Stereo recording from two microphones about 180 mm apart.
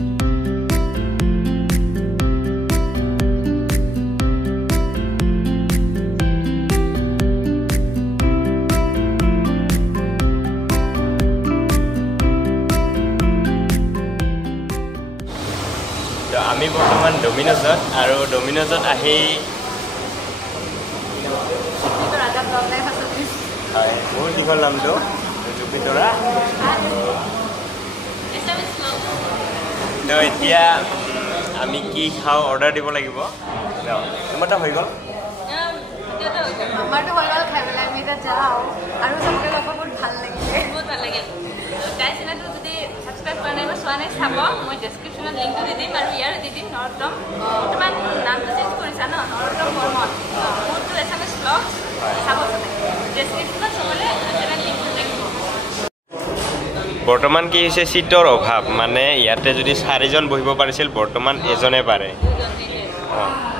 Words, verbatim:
আমি বৰ্তমান ডমিনজত আৰু ডমিনজত আহি হয় মোৰ দীঘল নামটো জুপিতৰা তো এতিয়া আমি কি খাওঁ অৰ্ডাৰ দিব লাগিব তোমাৰটা হৈ গ'ল আমাৰটো হৈ গ'ল খাই পেলাই আমি এতিয়া যাওঁ আৰু চবকে লগ বহুত ভাল লাগিলে বহুত ভাল লাগিল গাইজ চেনেলটো যদি সাবস্ক্ৰাইব কৰা নাই বা চোৱা নাই চাব মই ডেছক্ৰিপশ্যনত লিংকটো দি দিম আৰু ইয়াৰ দি দিম নৰতম তোমাৰ নামটো চেঞ্জ কৰিছা ন নৰতম বৰ্মন মোৰটো এছামিজ ব্লগ চাব ডেছক্ৰিপশ্যনত চাবলৈ চেনেল লিংকটো থাকিব বৰ্তমান কি হৈছে সিটৰ অভাৱ মানে ইয়াতে যদি চাৰিজন বহিব পাৰিছিল বৰ্তমান এজনে পাৰে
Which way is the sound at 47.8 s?
10° right (ahead or behind).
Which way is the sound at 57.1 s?
5° left (ahead or behind).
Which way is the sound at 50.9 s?
10° right (ahead or behind).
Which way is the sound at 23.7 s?
20° left (ahead or behind).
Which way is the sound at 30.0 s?
5° left (ahead or behind).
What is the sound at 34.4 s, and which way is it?
Speech, 15° left (ahead or behind).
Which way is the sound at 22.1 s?
10° right (ahead or behind).